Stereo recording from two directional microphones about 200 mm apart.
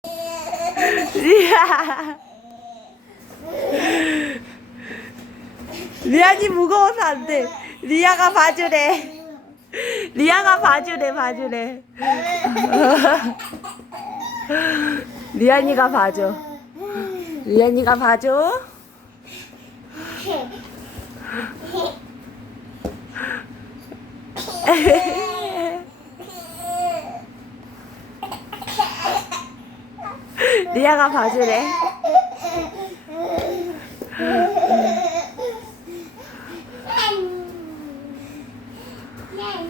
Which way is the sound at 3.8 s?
Centre (ahead or behind).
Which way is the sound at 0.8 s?
5° left (ahead or behind).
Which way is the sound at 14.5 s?
10° left (ahead or behind).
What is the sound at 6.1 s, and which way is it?
A woman's voice, 5° right (ahead or behind).